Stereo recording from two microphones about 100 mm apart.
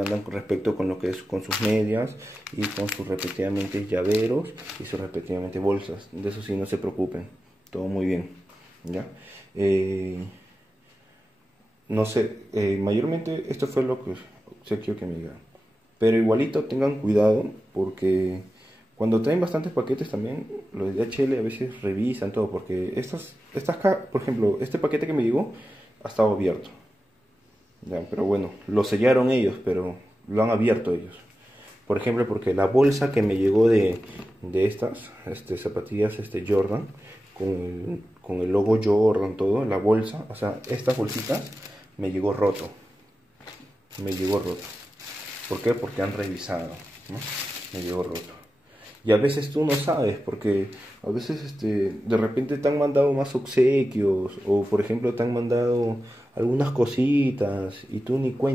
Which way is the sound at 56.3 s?
20° right (ahead or behind).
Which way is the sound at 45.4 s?
15° right (ahead or behind).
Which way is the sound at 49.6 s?
20° right (ahead or behind).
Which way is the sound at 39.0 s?
5° right (ahead or behind).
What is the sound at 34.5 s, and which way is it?
Speech, 20° right (ahead or behind).